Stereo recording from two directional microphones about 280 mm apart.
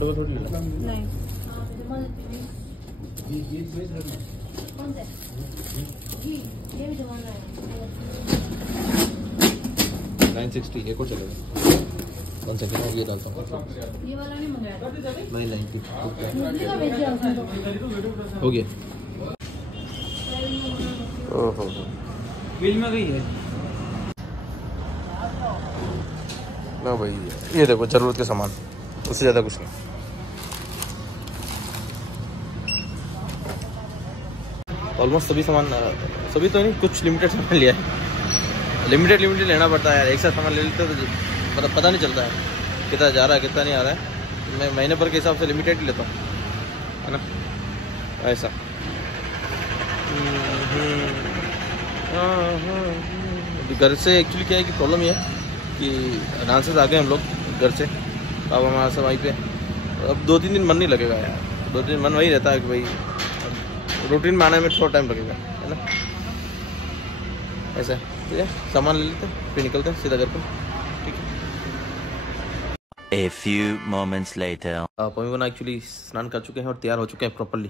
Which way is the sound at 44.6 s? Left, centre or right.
Centre.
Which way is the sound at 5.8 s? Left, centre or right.
Centre.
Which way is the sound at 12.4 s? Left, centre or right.
Centre.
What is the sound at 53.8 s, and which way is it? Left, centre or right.
Speech, centre.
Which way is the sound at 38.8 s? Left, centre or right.
Centre.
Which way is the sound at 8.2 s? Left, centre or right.
Centre.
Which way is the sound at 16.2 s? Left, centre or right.
Centre.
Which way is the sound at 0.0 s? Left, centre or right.
Centre.